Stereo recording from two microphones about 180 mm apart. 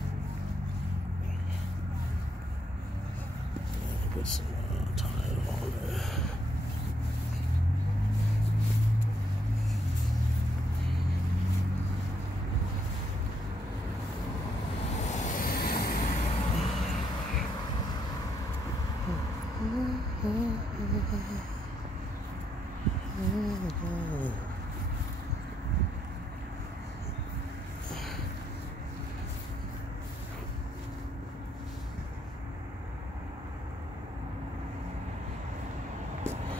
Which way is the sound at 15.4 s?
55° left (ahead or behind).